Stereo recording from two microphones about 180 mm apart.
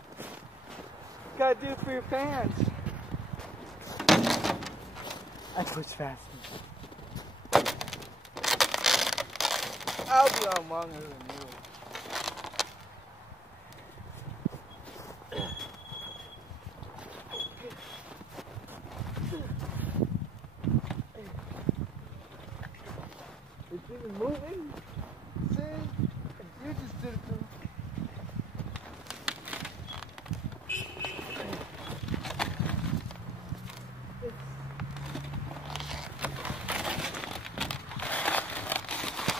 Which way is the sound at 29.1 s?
5° right (ahead or behind).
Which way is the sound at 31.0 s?
5° right (ahead or behind).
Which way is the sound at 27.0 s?
5° right (ahead or behind).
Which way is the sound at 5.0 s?
20° left (ahead or behind).